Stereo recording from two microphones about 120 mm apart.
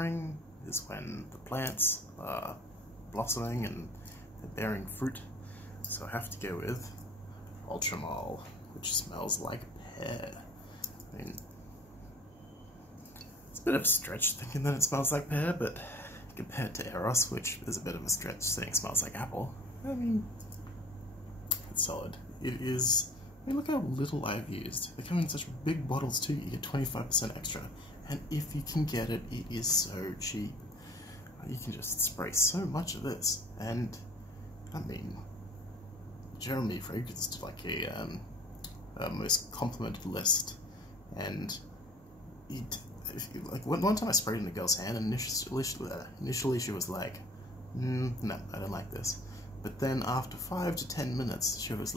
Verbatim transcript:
Spring is when the plants are blossoming and they're bearing fruit, so I have to go with Ultramol, which smells like pear. I mean, it's a bit of a stretch thinking that it smells like pear, but compared to Eros, which is a bit of a stretch saying it smells like apple, I mean, it's solid. It is, I mean, look how little I've used. They come in such big bottles too, you get twenty-five percent extra. And if you can get it, it is so cheap. You can just spray so much of this. And, I mean, Jeremy Fragrance did like a, um, a most complimented list. And, it, like, one, one time I sprayed in a girl's hand, and initially, initially she was like, mm, no, I don't like this. But then after five to ten minutes, she was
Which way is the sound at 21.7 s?
45° left (ahead or behind).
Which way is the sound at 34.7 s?
30° left (ahead or behind).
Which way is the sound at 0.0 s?
20° left (ahead or behind).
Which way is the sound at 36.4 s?
35° left (ahead or behind).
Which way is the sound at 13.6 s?
15° left (ahead or behind).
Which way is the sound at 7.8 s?
35° left (ahead or behind).